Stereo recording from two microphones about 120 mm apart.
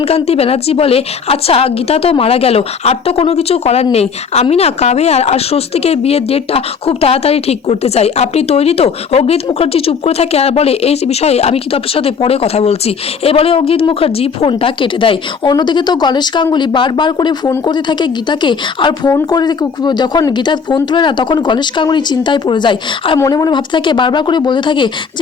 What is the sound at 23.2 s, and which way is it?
Speech, 30° left (ahead or behind).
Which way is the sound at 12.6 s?
55° left (ahead or behind).